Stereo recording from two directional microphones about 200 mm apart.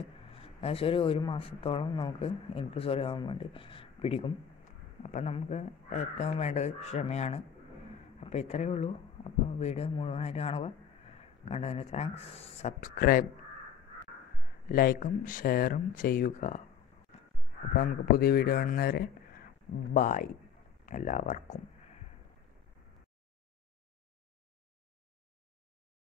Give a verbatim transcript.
ഏകദേശം ഒരു ഒരു മാസത്തോളം നമുക്ക് ഇൻക്ലൂസറി ആവാൻ വേണ്ടി പിടിക്കും. അപ്പം നമുക്ക് ഏറ്റവും വേണ്ടത് ക്ഷമയാണ്. അപ്പോൾ ഇത്രയേ ഉള്ളൂ. അപ്പോൾ വീഡിയോ മുഴുവനായിട്ട് കാണുക. കണ്ടതിന് താങ്ക്സ്. സബ്സ്ക്രൈബ്, ലൈക്കും ഷെയറും ചെയ്യുക. അപ്പോൾ നമുക്ക് പുതിയ വീഡിയോ കാണുന്നവരെ ബൈ എല്ലാവർക്കും.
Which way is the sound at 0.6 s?
30° left (ahead or behind).